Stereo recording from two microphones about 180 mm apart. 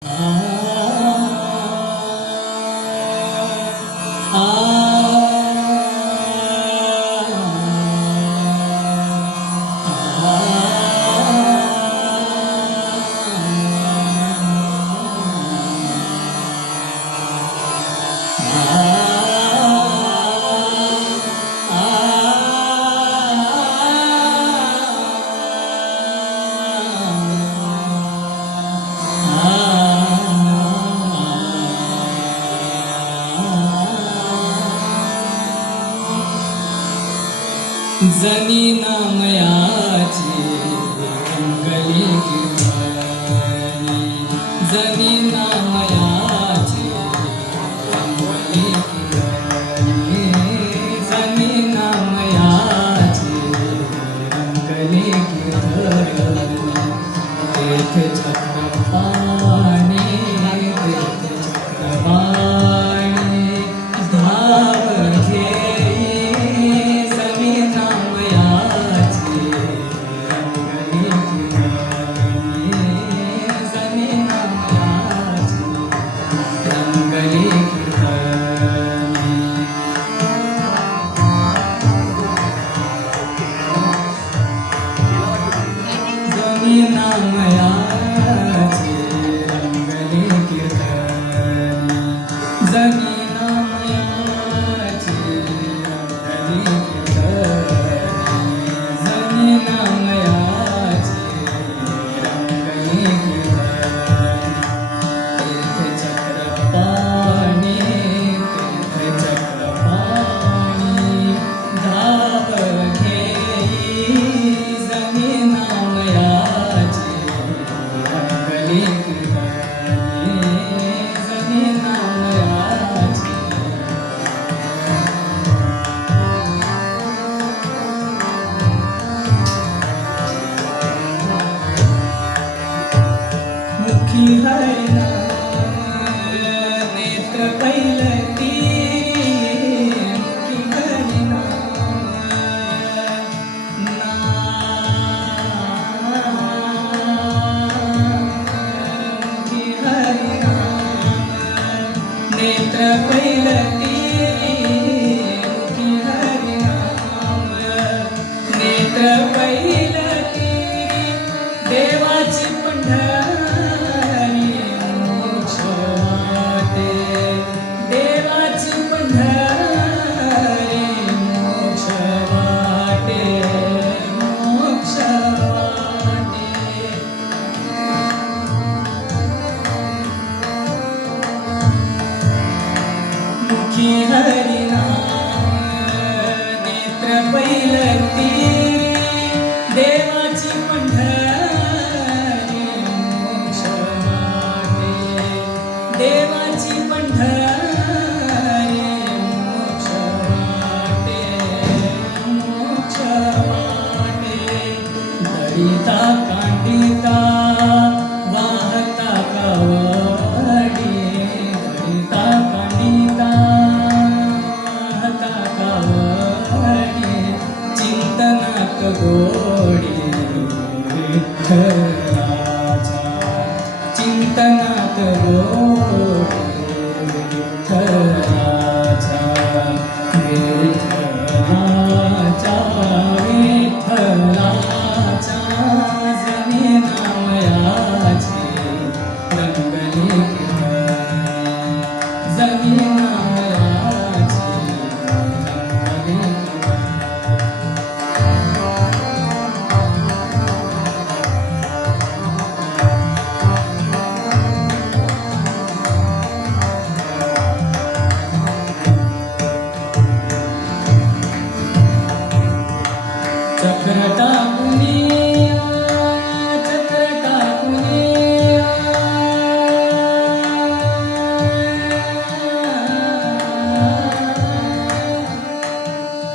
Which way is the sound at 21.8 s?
45° right (ahead or behind).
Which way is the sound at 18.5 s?
50° right (ahead or behind).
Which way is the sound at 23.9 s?
45° right (ahead or behind).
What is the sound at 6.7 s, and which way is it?
Music, 45° right (ahead or behind).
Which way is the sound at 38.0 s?
50° right (ahead or behind).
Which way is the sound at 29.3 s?
45° right (ahead or behind).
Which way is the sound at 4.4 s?
50° right (ahead or behind).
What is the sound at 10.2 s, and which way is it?
Music, 50° right (ahead or behind).